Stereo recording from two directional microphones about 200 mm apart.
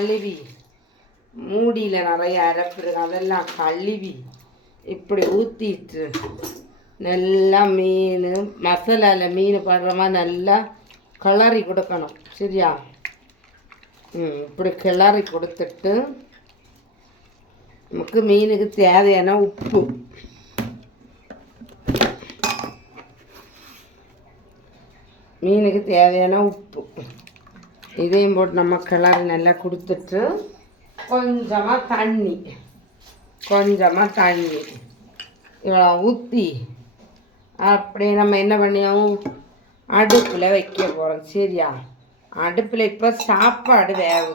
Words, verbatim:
கழுவி மூடியில் நிறைய அரைப்பு இருக்கு, அதெல்லாம் கழுவி இப்படி ஊற்றிட்டு நல்லா மீன் மசாலாவில் மீன் படுற மாதிரி நல்லா கிளறி கொடுக்கணும். சரியா? ம் இப்படி கிளறி கொடுத்துட்டு நமக்கு மீனுக்கு தேவையான உப்பு, மீனுக்கு தேவையான உப்பு இதையும் போட்டு நம்ம கிளறி நல்லா கொடுத்துட்டு கொஞ்சமாக தண்ணி கொஞ்சமாக தண்ணி இவ்வளோ ஊற்றி அப்படியே நம்ம என்ன பண்ணியோம் அடுப்பில் வைக்க போகிறோம். சரியா? அடுப்பில் இப்போ சாப்பாடு வேக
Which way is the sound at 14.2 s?
40° left (ahead or behind).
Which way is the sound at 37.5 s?
45° left (ahead or behind).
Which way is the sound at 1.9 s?
50° left (ahead or behind).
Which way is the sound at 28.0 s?
45° left (ahead or behind).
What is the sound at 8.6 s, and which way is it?
Speech, 45° left (ahead or behind).